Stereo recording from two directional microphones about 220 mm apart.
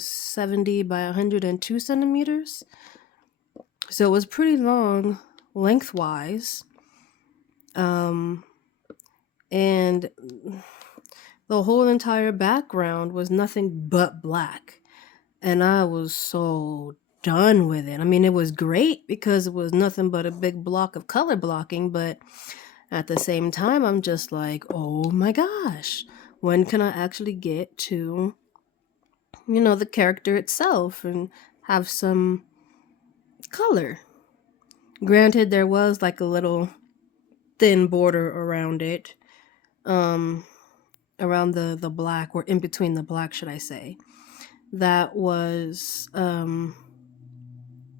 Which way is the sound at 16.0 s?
40° left (ahead or behind).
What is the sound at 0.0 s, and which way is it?
Speech, 40° left (ahead or behind).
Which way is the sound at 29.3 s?
40° left (ahead or behind).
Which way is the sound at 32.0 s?
45° left (ahead or behind).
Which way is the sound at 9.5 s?
40° left (ahead or behind).